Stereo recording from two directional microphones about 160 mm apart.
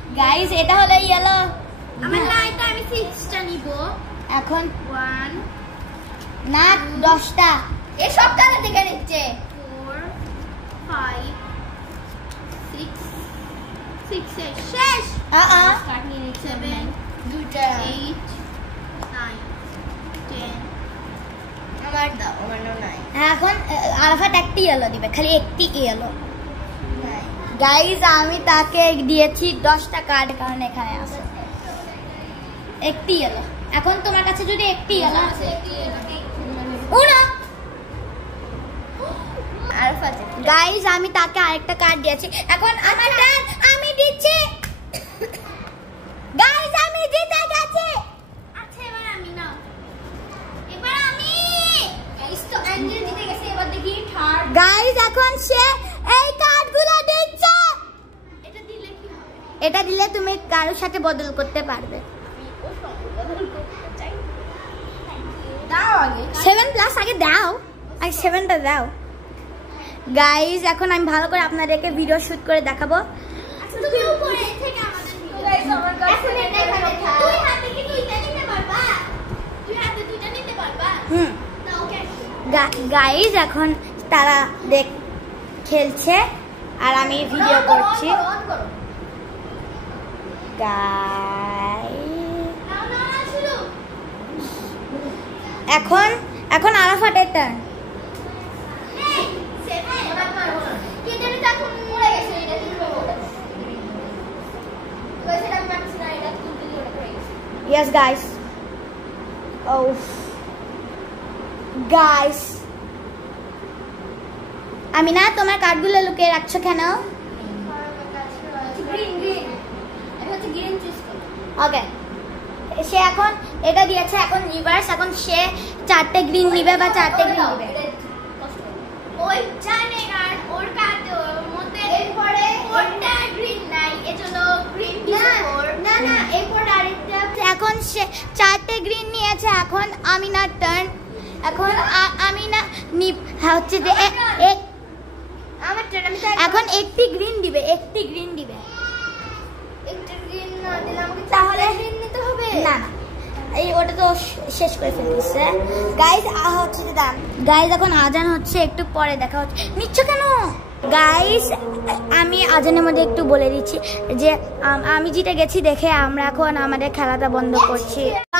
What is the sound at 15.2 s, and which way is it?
A child's voice, 40° left (ahead or behind).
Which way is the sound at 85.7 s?
15° right (ahead or behind).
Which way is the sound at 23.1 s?
50° left (ahead or behind).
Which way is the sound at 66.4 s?
30° left (ahead or behind).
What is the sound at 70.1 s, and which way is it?
A child's voice, 5° left (ahead or behind).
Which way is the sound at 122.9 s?
Centre (ahead or behind).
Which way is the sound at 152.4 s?
20° right (ahead or behind).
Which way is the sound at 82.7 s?
10° right (ahead or behind).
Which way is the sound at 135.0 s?
30° left (ahead or behind).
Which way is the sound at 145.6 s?
10° right (ahead or behind).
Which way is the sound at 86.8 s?
Centre (ahead or behind).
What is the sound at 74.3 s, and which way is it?
Children playing, 20° left (ahead or behind).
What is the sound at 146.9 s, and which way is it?
A woman's voice, 15° right (ahead or behind).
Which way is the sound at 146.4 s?
Centre (ahead or behind).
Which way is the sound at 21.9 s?
60° right (ahead or behind).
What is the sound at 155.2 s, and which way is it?
A child's voice, 20° right (ahead or behind).